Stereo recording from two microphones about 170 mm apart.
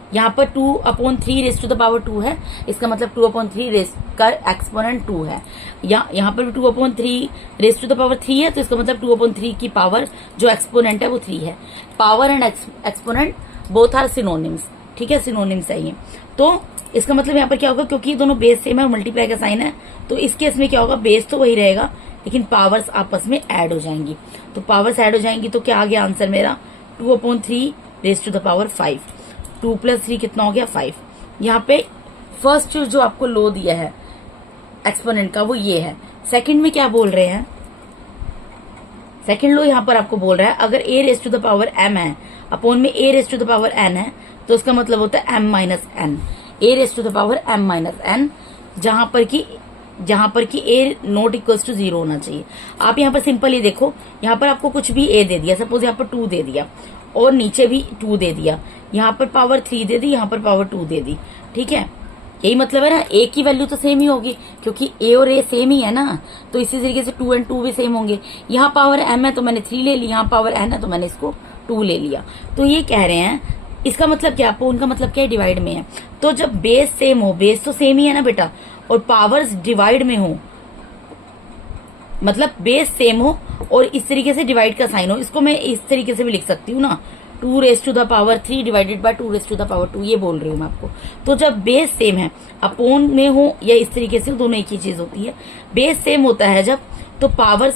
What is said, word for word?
यहाँ पर two upon three raise to the power to है, इसका मतलब टू अपॉन थ्री रेस का एक्सपोनेंट टू है। या, यहाँ पर भी two upon three raise to the power three है, तो इसका मतलब टू अपॉन थ्री की पावर जो एक्सपोनेंट है वो थ्री है। Power and exponent both are synonyms, ठीक है, सिनोनिम्स है ये। तो इसका मतलब यहाँ पर क्या होगा, क्योंकि दोनों बेस सेम है और मल्टीप्लाई का साइन है, तो इस केस में क्या होगा, बेस तो वही रहेगा लेकिन पावर्स आपस में ऐड हो जाएंगी। तो पावर्स ऐड हो जाएंगी तो क्या आ गया आंसर मेरा, two upon three raise to the power five. Two plus three कितना हो गया, फाइव। यहाँ पे फर्स्ट जो आपको लो दिया है एक्सपोनेंट का वो ये है। सेकंड में क्या बोल रहे हैं, सेकंड लो यहाँ पर आपको बोल रहा है अगर a raise to the power m है अपॉन में a raise to the power n है, तो इसका मतलब होता है m minus n, a raise to the power m minus n, जहां पर की जहां पर कि a not equals to zero होना चाहिए। आप यहाँ पर सिंपल ही देखो, यहाँ पर आपको कुछ भी a दे दिया, सपोज यहाँ पर टू दे दिया और नीचे भी टू दे दिया, यहाँ पर पावर थ्री दे दी, यहाँ पर पावर टू दे दी, ठीक है, यही मतलब है ना, a की वैल्यू तो सेम ही होगी क्योंकि a और a सेम ही है ना, तो इसी तरीके से टू एंड टू भी सेम होंगे। यहाँ पावर m है तो मैंने थ्री ले ली, यहाँ पावर n है तो मैंने इसको टू ले लिया। तो ये कह रहे हैं इसका मतलब क्या, आपको उनका मतलब क्या है, डिवाइड में है। तो जब बेस सेम हो, बेस तो सेम ही है ना बेटा, और पावर्स डिवाइड में हो, मतलब बेस सेम हो और इस तरीके से डिवाइड का साइन हो, इसको मैं इस तरीके से भी लिख सकती हूँ ना, to raise to the power three divided by two raise to the power to, ये बोल रही हूँ मैं आपको। तो जब बेस सेम है, अपोन में हो या इस तरीके से, दोनों एक ही चीज होती है। बेस सेम होता है जब, तो पावर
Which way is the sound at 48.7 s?
45° left (ahead or behind).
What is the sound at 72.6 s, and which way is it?
A woman's voice, 45° left (ahead or behind).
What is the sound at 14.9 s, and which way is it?
Speech, 40° left (ahead or behind).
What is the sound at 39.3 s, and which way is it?
A woman's voice, 50° left (ahead or behind).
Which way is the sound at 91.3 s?
40° left (ahead or behind).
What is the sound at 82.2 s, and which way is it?
A woman's voice, 45° left (ahead or behind).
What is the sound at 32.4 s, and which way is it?
A woman's voice, 25° left (ahead or behind).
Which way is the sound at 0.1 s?
45° left (ahead or behind).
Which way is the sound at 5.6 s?
40° left (ahead or behind).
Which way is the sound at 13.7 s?
Centre (ahead or behind).